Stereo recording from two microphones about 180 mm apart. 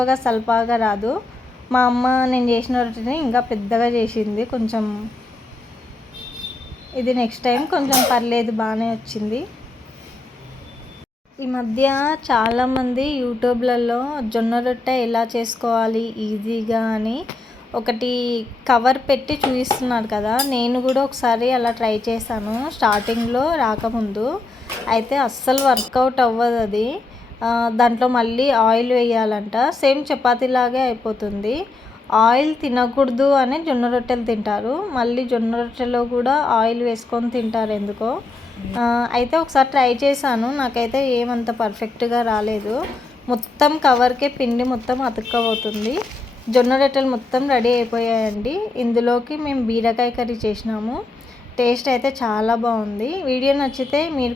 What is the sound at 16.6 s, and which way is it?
A woman's voice, centre (ahead or behind).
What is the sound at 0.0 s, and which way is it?
A woman's voice, 5° left (ahead or behind).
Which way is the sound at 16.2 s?
25° right (ahead or behind).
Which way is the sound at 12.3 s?
Centre (ahead or behind).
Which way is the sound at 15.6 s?
Centre (ahead or behind).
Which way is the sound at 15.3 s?
25° right (ahead or behind).